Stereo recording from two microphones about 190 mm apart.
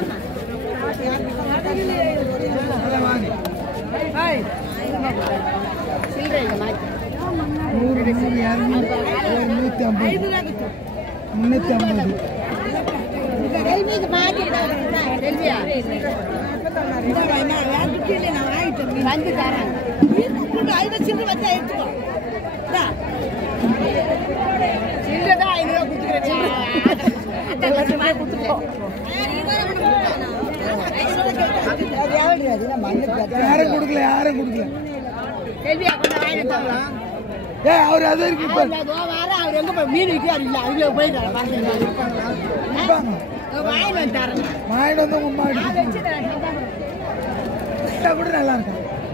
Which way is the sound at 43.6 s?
25° left (ahead or behind).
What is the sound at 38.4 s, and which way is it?
A woman's voice, 20° left (ahead or behind).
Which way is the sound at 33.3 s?
55° right (ahead or behind).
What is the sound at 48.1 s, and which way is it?
A woman's voice, 55° right (ahead or behind).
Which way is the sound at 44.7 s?
45° right (ahead or behind).